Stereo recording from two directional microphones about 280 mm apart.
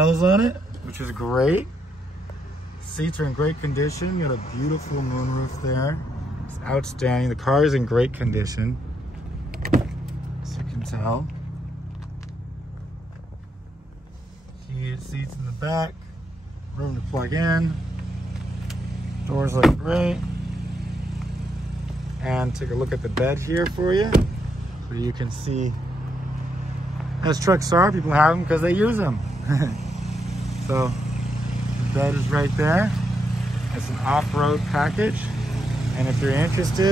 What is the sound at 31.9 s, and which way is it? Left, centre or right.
Speech, centre.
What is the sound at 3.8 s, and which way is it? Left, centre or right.
Speech, centre.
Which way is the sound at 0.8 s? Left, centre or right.
Centre.